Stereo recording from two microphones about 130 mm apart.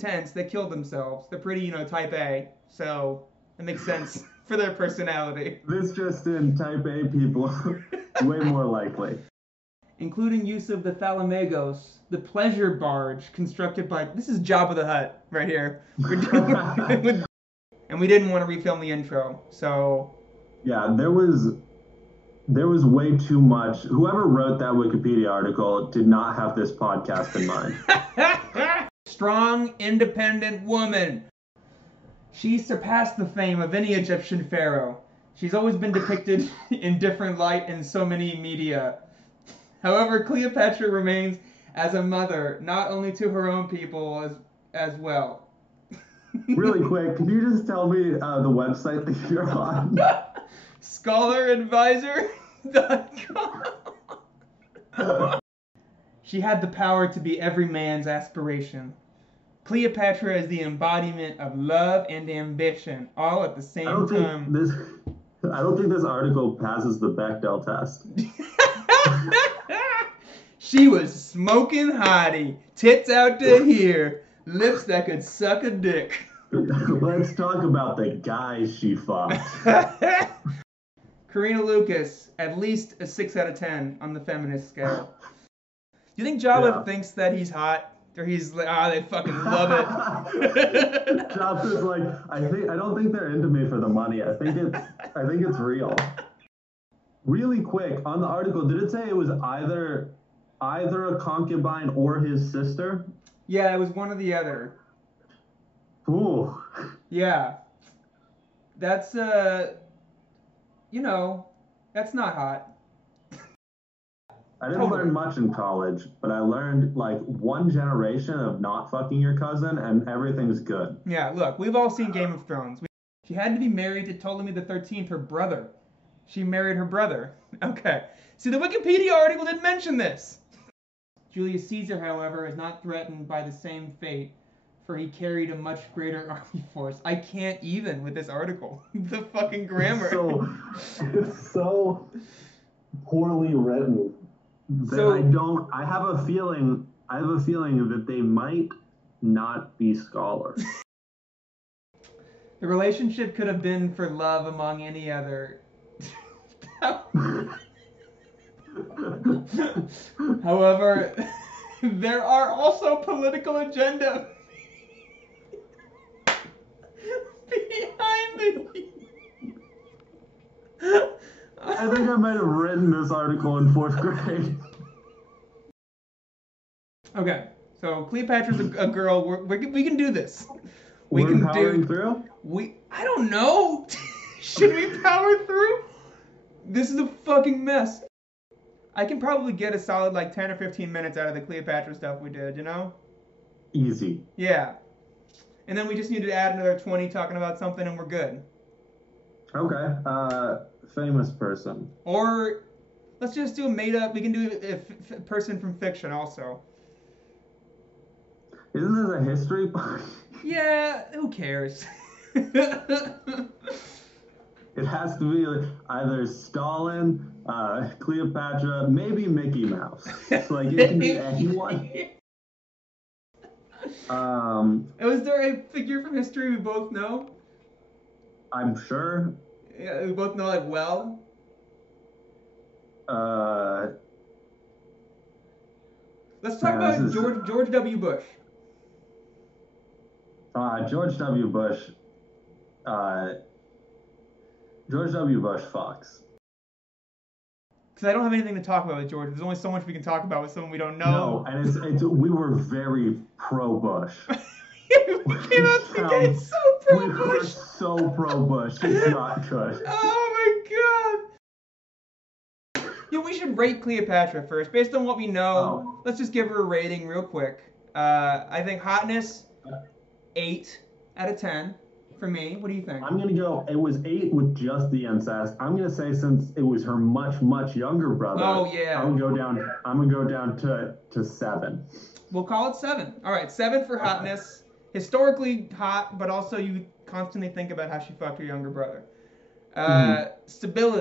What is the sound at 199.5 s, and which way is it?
Speech, centre (ahead or behind).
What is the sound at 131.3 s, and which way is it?
Speech, 15° right (ahead or behind).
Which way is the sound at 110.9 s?
10° right (ahead or behind).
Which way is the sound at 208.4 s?
Centre (ahead or behind).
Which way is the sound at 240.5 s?
Centre (ahead or behind).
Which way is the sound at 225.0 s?
10° right (ahead or behind).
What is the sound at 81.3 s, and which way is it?
Speech, 10° right (ahead or behind).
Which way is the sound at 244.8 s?
Centre (ahead or behind).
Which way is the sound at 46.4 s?
5° right (ahead or behind).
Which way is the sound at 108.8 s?
10° right (ahead or behind).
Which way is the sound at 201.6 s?
Centre (ahead or behind).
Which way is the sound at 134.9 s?
15° right (ahead or behind).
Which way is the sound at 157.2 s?
Centre (ahead or behind).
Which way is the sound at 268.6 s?
Centre (ahead or behind).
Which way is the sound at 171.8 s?
5° right (ahead or behind).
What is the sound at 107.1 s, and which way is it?
Speech, 10° right (ahead or behind).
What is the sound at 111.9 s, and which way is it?
Speech, 10° right (ahead or behind).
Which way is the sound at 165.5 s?
5° right (ahead or behind).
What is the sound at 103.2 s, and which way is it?
Speech, 10° right (ahead or behind).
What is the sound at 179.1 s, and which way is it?
Speech, 5° right (ahead or behind).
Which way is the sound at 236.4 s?
5° right (ahead or behind).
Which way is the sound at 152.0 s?
10° right (ahead or behind).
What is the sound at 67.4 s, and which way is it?
Music, 5° right (ahead or behind).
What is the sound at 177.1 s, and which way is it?
A man's voice, 15° right (ahead or behind).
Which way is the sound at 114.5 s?
Centre (ahead or behind).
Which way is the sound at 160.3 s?
15° right (ahead or behind).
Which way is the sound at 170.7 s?
5° right (ahead or behind).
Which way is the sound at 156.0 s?
10° right (ahead or behind).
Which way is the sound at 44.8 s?
10° right (ahead or behind).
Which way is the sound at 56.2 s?
15° right (ahead or behind).